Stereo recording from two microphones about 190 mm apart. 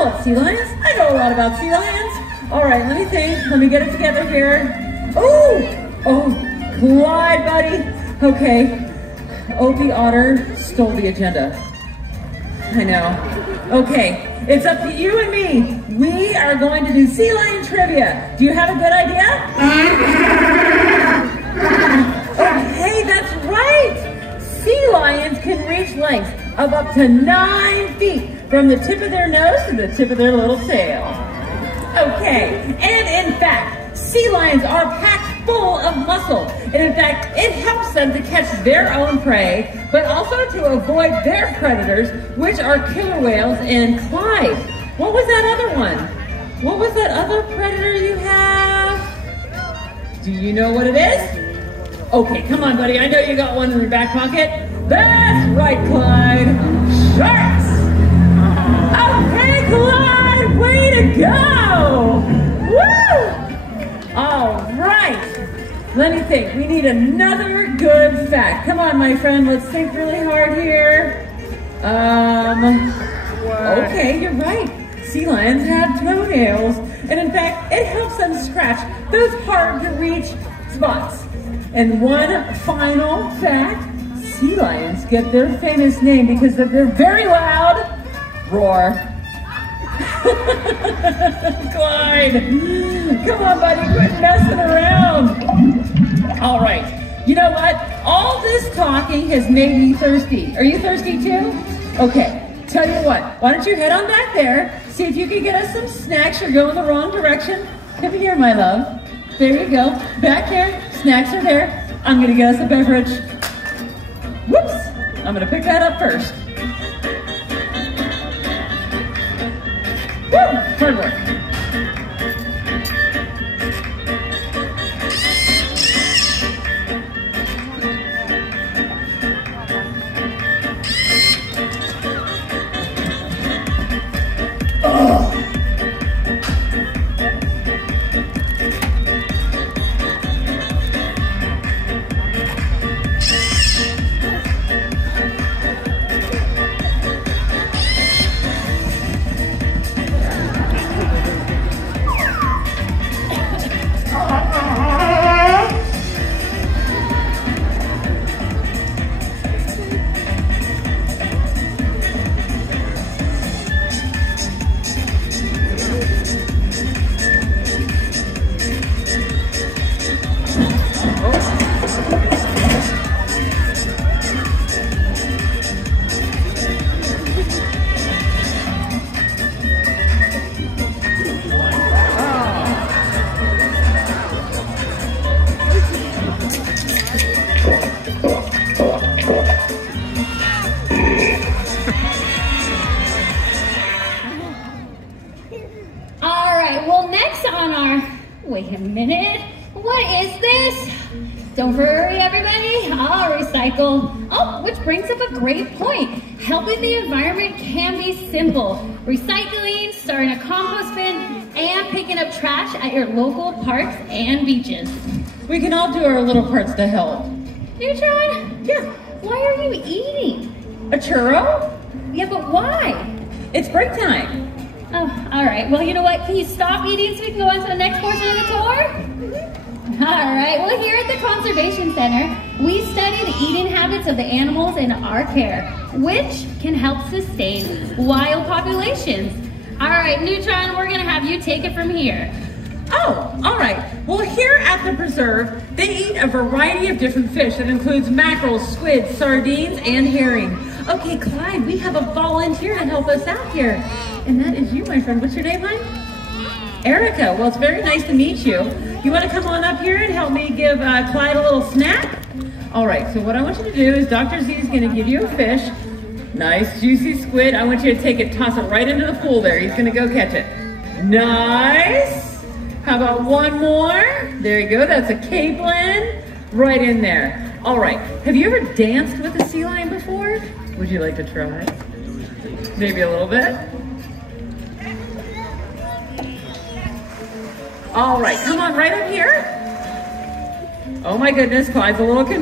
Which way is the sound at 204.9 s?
15° right (ahead or behind).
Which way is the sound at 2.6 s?
15° right (ahead or behind).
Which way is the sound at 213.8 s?
Centre (ahead or behind).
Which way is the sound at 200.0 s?
15° right (ahead or behind).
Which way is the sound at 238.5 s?
Centre (ahead or behind).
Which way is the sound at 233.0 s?
35° left (ahead or behind).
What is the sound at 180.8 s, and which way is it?
Music, 15° right (ahead or behind).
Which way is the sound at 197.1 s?
10° right (ahead or behind).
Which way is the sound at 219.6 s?
20° right (ahead or behind).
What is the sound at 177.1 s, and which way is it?
Music, 35° right (ahead or behind).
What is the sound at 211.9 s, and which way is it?
A woman's voice, 15° right (ahead or behind).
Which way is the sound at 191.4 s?
15° right (ahead or behind).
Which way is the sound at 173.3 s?
15° right (ahead or behind).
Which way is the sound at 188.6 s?
15° left (ahead or behind).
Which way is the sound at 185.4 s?
15° right (ahead or behind).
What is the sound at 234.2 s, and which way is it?
A woman's voice, 15° right (ahead or behind).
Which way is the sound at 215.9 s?
5° left (ahead or behind).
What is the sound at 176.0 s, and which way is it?
Music, 15° right (ahead or behind).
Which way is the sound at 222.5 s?
20° right (ahead or behind).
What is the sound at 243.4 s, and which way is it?
A man's voice, centre (ahead or behind).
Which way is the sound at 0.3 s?
15° right (ahead or behind).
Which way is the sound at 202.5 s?
15° right (ahead or behind).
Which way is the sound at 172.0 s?
10° left (ahead or behind).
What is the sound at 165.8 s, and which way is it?
Music, 15° right (ahead or behind).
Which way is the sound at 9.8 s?
20° right (ahead or behind).